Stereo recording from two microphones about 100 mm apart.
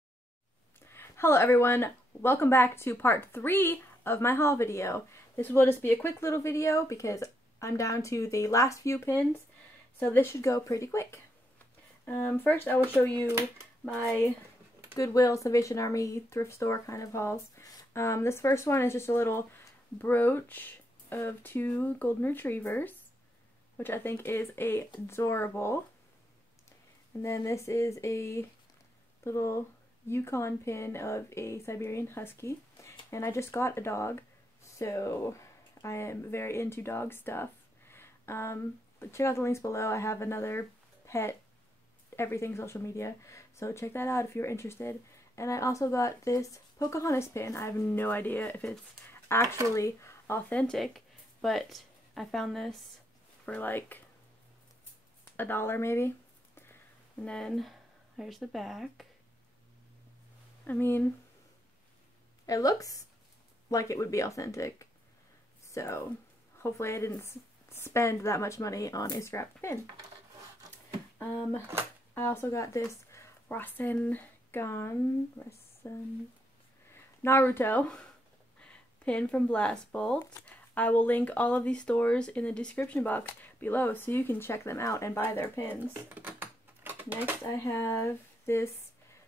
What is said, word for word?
Hello everyone, welcome back to part three of my haul video. This will just be a quick little video because I'm down to the last few pins, so this should go pretty quick. Um, first I will show you my Goodwill, Salvation Army, thrift store kind of hauls. Um, this first one is just a little brooch of two golden retrievers, which I think is adorable. And then this is a little Yukon pin of a Siberian Husky, and I just got a dog, so I am very into dog stuff. Um, but check out the links below. I have another pet everything social media, so check that out if you're interested. And I also got this Pocahontas pin. I have no idea if it's actually authentic, but I found this for like a dollar maybe. And then here's the back. I mean, it looks like it would be authentic, so hopefully I didn't s spend that much money on a scrap pin. Um, I also got this Rasengan, Rasen, Naruto pin from Blast Bolt. I will link all of these stores in the description box below so you can check them out and buy their pins. Next I have this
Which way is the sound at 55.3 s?
20° left (ahead or behind).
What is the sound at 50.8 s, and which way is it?
A woman's voice, centre (ahead or behind).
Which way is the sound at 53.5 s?
20° left (ahead or behind).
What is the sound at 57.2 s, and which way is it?
Speech, 10° left (ahead or behind).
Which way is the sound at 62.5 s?
35° left (ahead or behind).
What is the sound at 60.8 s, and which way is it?
Speech, 20° left (ahead or behind).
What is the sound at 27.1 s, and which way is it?
Speech, 30° left (ahead or behind).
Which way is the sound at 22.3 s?
20° left (ahead or behind).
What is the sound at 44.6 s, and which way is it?
Speech, 25° left (ahead or behind).